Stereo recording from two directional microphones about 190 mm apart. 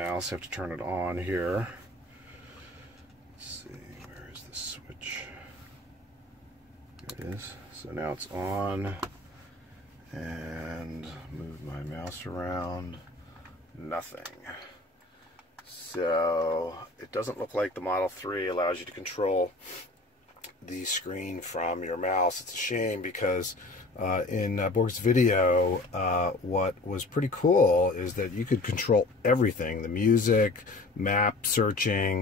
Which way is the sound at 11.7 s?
15° left (ahead or behind).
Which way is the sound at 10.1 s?
Centre (ahead or behind).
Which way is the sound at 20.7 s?
40° left (ahead or behind).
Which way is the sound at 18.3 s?
25° left (ahead or behind).